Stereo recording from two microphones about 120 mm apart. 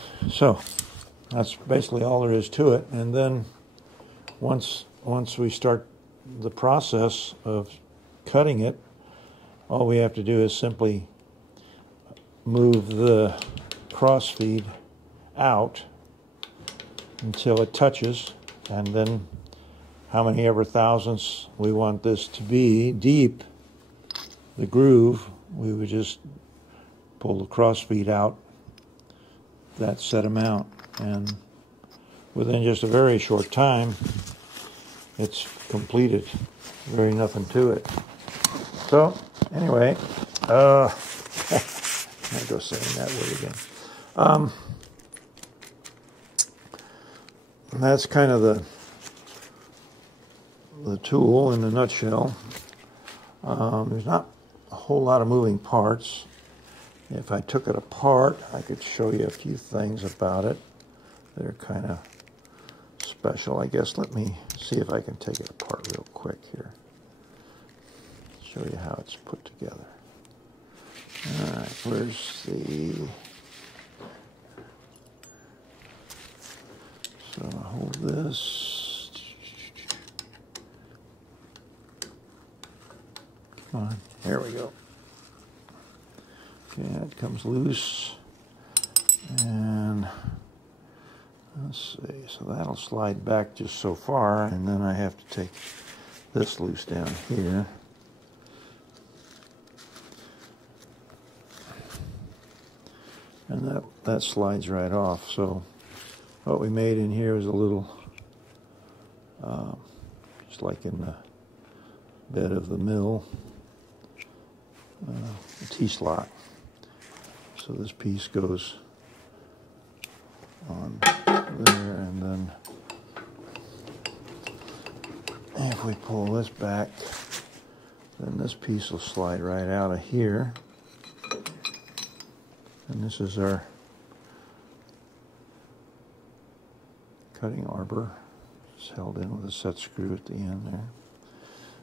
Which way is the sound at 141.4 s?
45° right (ahead or behind).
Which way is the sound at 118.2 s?
40° right (ahead or behind).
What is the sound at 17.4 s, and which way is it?
Speech, 55° right (ahead or behind).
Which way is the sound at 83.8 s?
20° right (ahead or behind).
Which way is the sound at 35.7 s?
60° right (ahead or behind).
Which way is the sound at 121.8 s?
35° right (ahead or behind).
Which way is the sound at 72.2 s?
Centre (ahead or behind).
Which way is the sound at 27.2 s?
55° right (ahead or behind).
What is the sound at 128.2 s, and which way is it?
Speech, 40° right (ahead or behind).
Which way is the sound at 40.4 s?
10° right (ahead or behind).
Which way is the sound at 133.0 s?
35° right (ahead or behind).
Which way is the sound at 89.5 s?
35° right (ahead or behind).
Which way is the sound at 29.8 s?
50° right (ahead or behind).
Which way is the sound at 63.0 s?
35° right (ahead or behind).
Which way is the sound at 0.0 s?
50° right (ahead or behind).